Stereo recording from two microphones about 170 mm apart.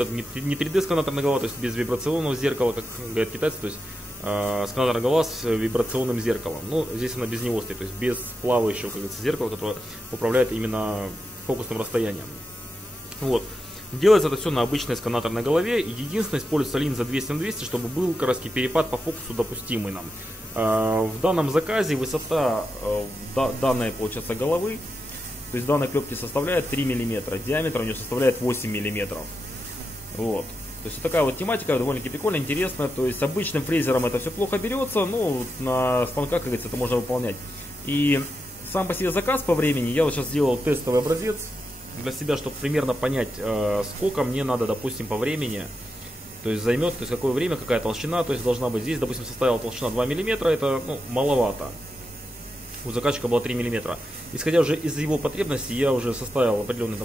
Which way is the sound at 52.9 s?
5° right (ahead or behind).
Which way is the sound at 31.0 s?
10° left (ahead or behind).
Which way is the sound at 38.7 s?
10° left (ahead or behind).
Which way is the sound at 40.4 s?
15° right (ahead or behind).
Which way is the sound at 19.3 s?
5° right (ahead or behind).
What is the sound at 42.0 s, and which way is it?
Speech, centre (ahead or behind).